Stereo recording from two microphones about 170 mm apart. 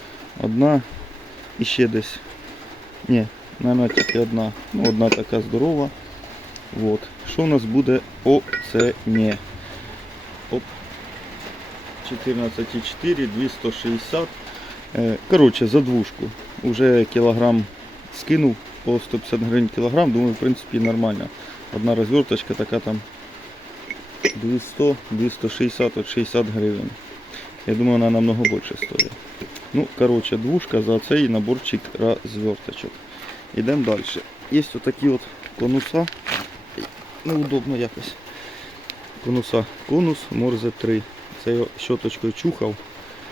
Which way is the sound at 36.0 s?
20° left (ahead or behind).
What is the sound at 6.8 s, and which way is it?
Speech, 5° left (ahead or behind).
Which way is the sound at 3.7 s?
5° left (ahead or behind).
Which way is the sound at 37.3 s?
5° left (ahead or behind).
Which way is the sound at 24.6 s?
15° left (ahead or behind).